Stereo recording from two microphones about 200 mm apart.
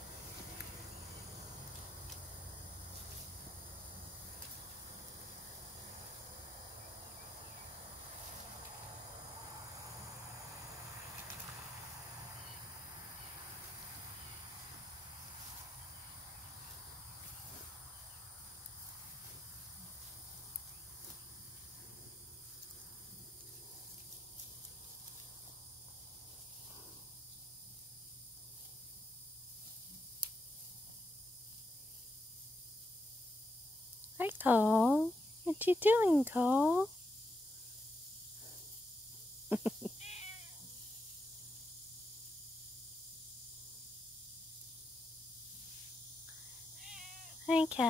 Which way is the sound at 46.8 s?
Centre (ahead or behind).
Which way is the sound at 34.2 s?
10° right (ahead or behind).